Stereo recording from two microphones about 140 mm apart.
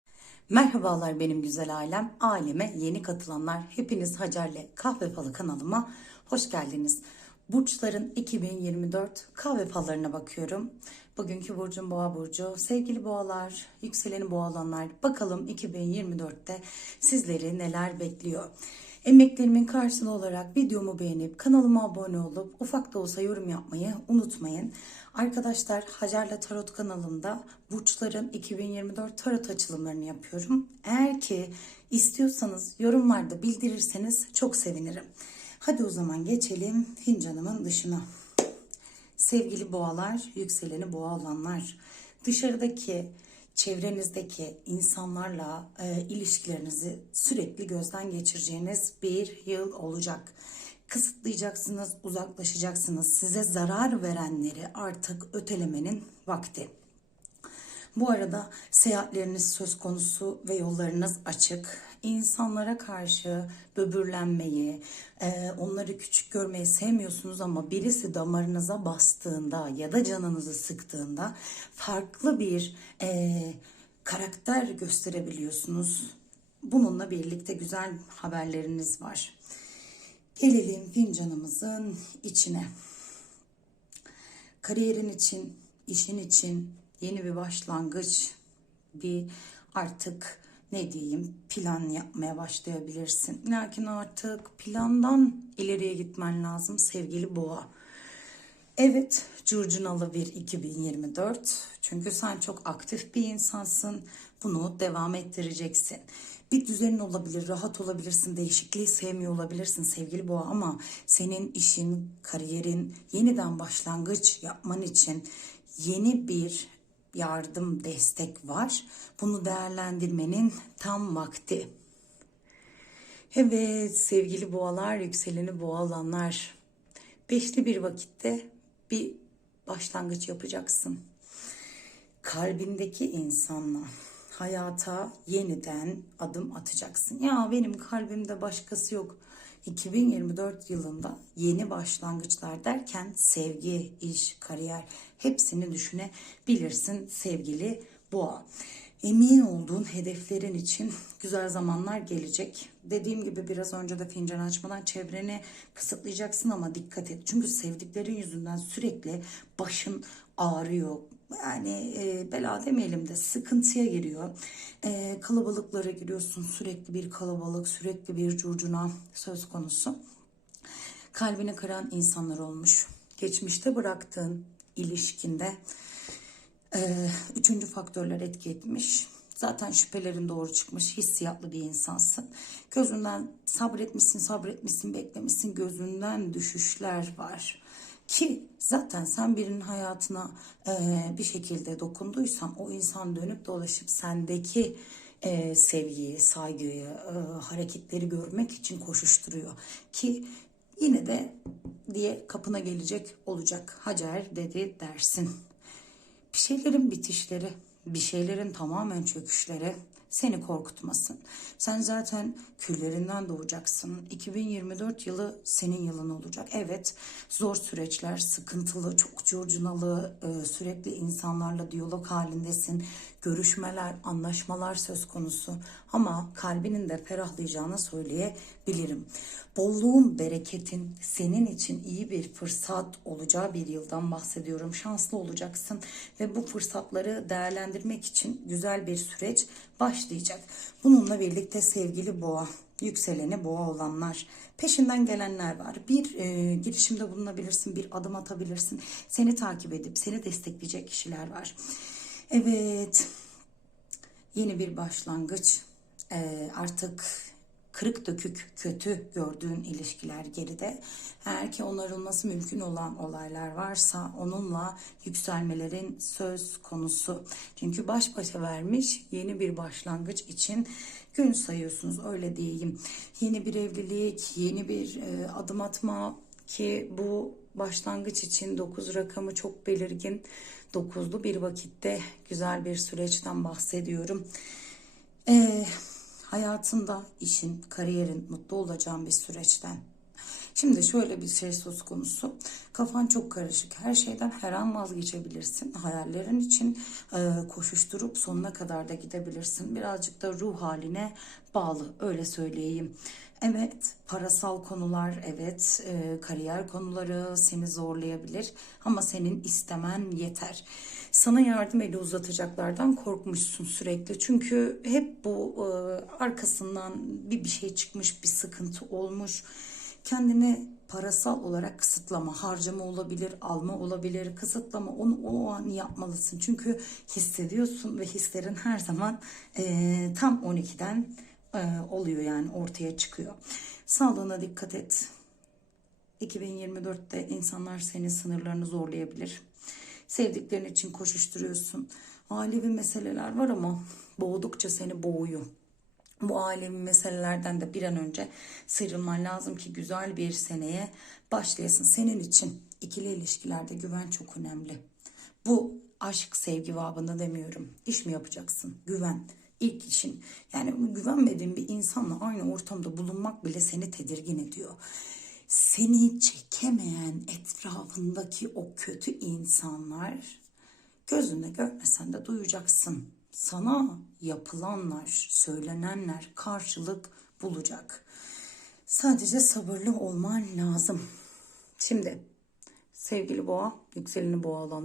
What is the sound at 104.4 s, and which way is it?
Speech, 20° left (ahead or behind).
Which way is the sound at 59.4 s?
5° left (ahead or behind).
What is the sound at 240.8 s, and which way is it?
A woman's voice, 25° left (ahead or behind).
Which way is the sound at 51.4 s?
15° left (ahead or behind).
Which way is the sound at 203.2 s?
20° left (ahead or behind).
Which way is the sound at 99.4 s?
5° left (ahead or behind).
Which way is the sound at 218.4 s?
20° left (ahead or behind).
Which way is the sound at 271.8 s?
20° left (ahead or behind).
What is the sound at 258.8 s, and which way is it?
Speech, 15° left (ahead or behind).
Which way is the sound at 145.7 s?
5° left (ahead or behind).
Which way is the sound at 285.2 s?
20° left (ahead or behind).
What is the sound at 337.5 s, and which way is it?
Speech, 5° left (ahead or behind).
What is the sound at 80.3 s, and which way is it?
A woman's voice, 25° left (ahead or behind).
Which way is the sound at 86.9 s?
10° left (ahead or behind).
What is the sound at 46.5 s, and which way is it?
Speech, 25° left (ahead or behind).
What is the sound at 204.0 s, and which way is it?
Speech, 15° left (ahead or behind).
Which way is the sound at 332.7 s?
Centre (ahead or behind).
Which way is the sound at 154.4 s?
5° left (ahead or behind).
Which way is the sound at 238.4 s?
20° left (ahead or behind).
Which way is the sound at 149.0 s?
25° left (ahead or behind).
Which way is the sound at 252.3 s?
20° left (ahead or behind).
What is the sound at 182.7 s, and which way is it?
A woman's voice, 25° left (ahead or behind).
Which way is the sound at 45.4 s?
15° left (ahead or behind).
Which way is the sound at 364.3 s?
20° left (ahead or behind).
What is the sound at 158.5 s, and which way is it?
Speech, centre (ahead or behind).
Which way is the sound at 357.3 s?
20° left (ahead or behind).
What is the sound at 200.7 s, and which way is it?
Speech, 20° left (ahead or behind).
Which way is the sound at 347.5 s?
Centre (ahead or behind).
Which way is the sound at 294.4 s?
15° left (ahead or behind).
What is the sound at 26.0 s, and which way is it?
Speech, 10° left (ahead or behind).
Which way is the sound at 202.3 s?
10° left (ahead or behind).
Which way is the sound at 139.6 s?
25° left (ahead or behind).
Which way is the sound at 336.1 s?
15° left (ahead or behind).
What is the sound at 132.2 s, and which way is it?
Speech, 15° left (ahead or behind).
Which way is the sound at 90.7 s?
15° left (ahead or behind).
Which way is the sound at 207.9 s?
Centre (ahead or behind).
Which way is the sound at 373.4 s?
25° left (ahead or behind).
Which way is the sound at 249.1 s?
15° left (ahead or behind).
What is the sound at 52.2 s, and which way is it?
Speech, 5° left (ahead or behind).